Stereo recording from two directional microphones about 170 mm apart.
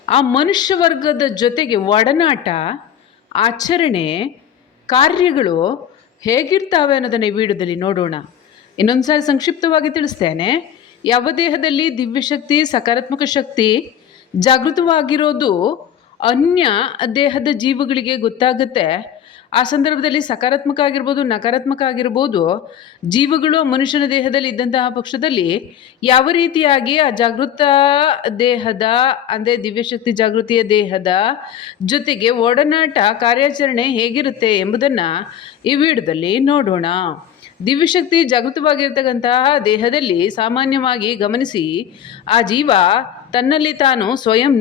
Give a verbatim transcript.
ಆ ಮನುಷ್ಯ ವರ್ಗದ ಜೊತೆಗೆ ಒಡನಾಟ, ಆಚರಣೆ, ಕಾರ್ಯಗಳು ಹೇಗಿರ್ತಾವೆ ಅನ್ನೋದನ್ನು ಈ ವಿಡಿಯೋದಲ್ಲಿ ನೋಡೋಣ. ಇನ್ನೊಂದು ಸಾರಿ ಸಂಕ್ಷಿಪ್ತವಾಗಿ ತಿಳಿಸ್ತೇನೆ. ಯಾವ ದೇಹದಲ್ಲಿ ದಿವ್ಯಶಕ್ತಿ, ಸಕಾರಾತ್ಮಕ ಶಕ್ತಿ ಜಾಗೃತವಾಗಿರೋದು ಅನ್ಯ ದೇಹದ ಜೀವಗಳಿಗೆ ಗೊತ್ತಾಗುತ್ತೆ. ಆ ಸಂದರ್ಭದಲ್ಲಿ ಸಕಾರಾತ್ಮಕ ಆಗಿರ್ಬೋದು, ನಕಾರಾತ್ಮಕ ಆಗಿರ್ಬೋದು, ಜೀವಗಳು ಮನುಷ್ಯನ ದೇಹದಲ್ಲಿ ಇದ್ದಂತಹ ಪಕ್ಷದಲ್ಲಿ ಯಾವ ರೀತಿಯಾಗಿ ಆ ಜಾಗೃತ ದೇಹದ ಅಂದರೆ ದಿವ್ಯಶಕ್ತಿ ಜಾಗೃತಿಯ ದೇಹದ ಜೊತೆಗೆ ಒಡನಾಟ, ಕಾರ್ಯಾಚರಣೆ ಹೇಗಿರುತ್ತೆ ಎಂಬುದನ್ನು ಈ ವಿಡಿಯೋದಲ್ಲಿ ನೋಡೋಣ. ದಿವ್ಯಶಕ್ತಿ ಜಾಗೃತವಾಗಿರ್ತಕ್ಕಂತಹ ದೇಹದಲ್ಲಿ ಸಾಮಾನ್ಯವಾಗಿ ಗಮನಿಸಿ, ಆ ಜೀವ ತನ್ನಲ್ಲಿ ತಾನು ಸ್ವಯಂ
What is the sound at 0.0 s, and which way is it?
A woman's voice, 35° left (ahead or behind).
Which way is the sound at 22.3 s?
25° left (ahead or behind).